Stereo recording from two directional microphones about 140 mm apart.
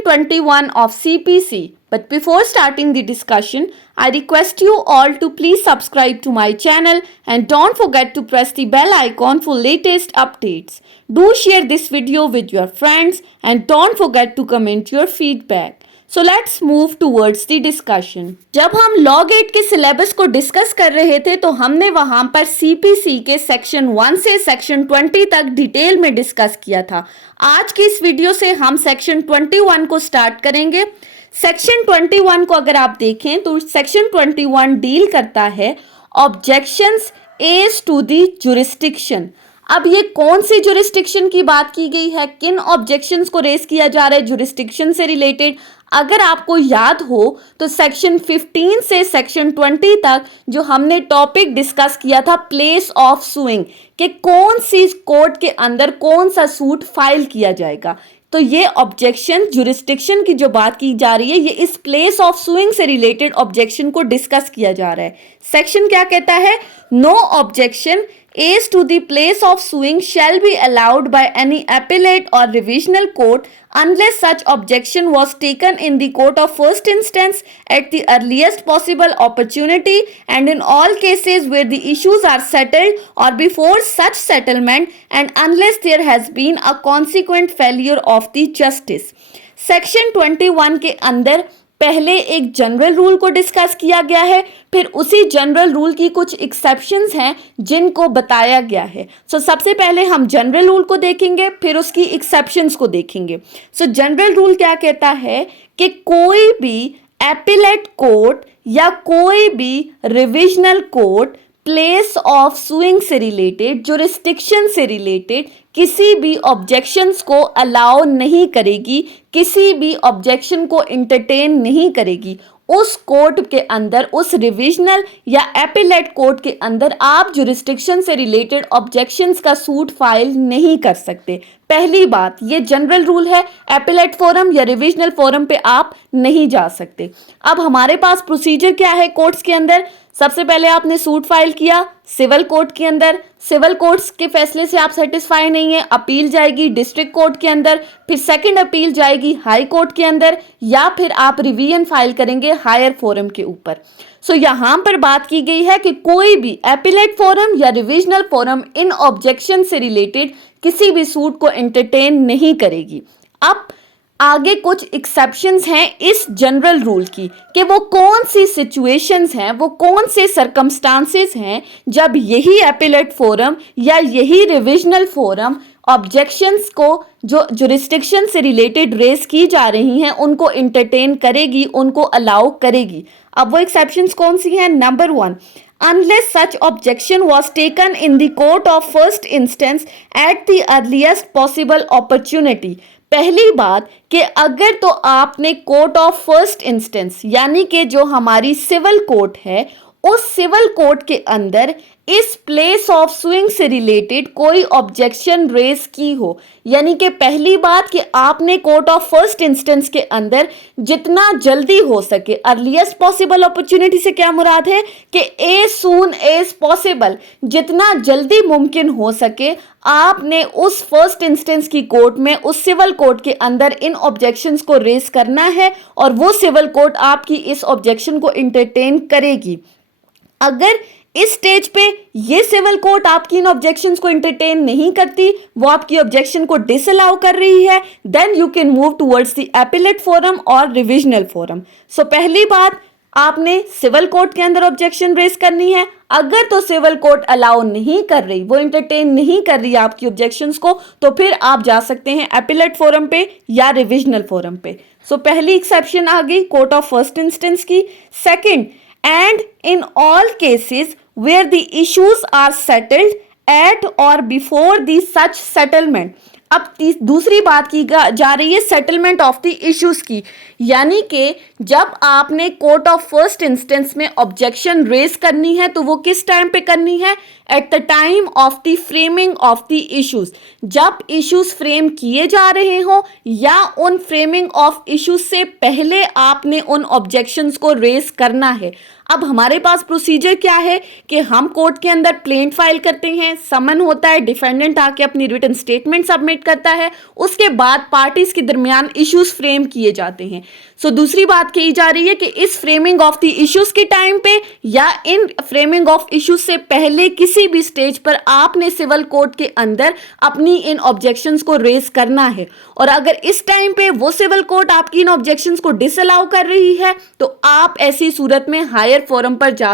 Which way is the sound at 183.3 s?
50° right (ahead or behind).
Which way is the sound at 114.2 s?
50° right (ahead or behind).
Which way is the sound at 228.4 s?
55° right (ahead or behind).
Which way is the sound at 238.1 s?
40° right (ahead or behind).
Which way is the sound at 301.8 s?
30° right (ahead or behind).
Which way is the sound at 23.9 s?
55° right (ahead or behind).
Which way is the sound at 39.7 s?
35° right (ahead or behind).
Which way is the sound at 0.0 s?
35° right (ahead or behind).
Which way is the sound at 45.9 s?
35° right (ahead or behind).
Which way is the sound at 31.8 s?
45° right (ahead or behind).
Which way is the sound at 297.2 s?
45° right (ahead or behind).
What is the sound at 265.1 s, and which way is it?
A woman's voice, 45° right (ahead or behind).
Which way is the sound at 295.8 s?
40° right (ahead or behind).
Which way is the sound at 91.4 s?
50° right (ahead or behind).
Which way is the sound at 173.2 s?
45° right (ahead or behind).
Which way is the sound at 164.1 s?
40° right (ahead or behind).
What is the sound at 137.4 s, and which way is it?
A woman's voice, 40° right (ahead or behind).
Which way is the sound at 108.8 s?
45° right (ahead or behind).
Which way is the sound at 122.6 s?
35° right (ahead or behind).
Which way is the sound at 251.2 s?
40° right (ahead or behind).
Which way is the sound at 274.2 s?
40° right (ahead or behind).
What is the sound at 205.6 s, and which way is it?
A woman's voice, 45° right (ahead or behind).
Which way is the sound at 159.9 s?
40° right (ahead or behind).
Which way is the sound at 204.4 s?
45° right (ahead or behind).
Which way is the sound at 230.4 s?
55° right (ahead or behind).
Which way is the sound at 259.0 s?
45° right (ahead or behind).